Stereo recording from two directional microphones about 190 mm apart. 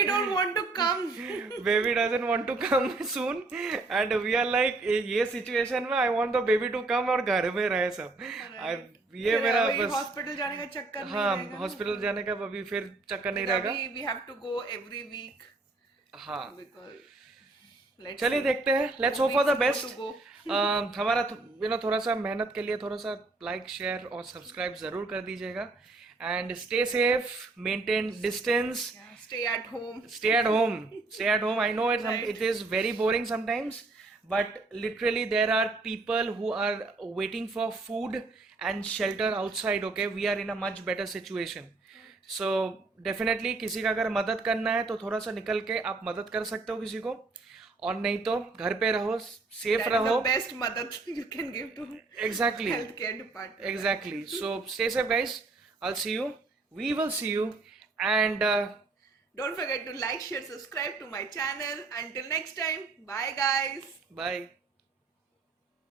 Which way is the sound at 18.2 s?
Centre (ahead or behind).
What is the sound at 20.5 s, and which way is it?
Speech, centre (ahead or behind).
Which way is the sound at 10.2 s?
25° left (ahead or behind).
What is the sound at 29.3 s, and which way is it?
Speech, 20° left (ahead or behind).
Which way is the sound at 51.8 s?
Centre (ahead or behind).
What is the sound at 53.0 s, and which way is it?
Speech, 20° left (ahead or behind).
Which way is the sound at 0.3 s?
20° left (ahead or behind).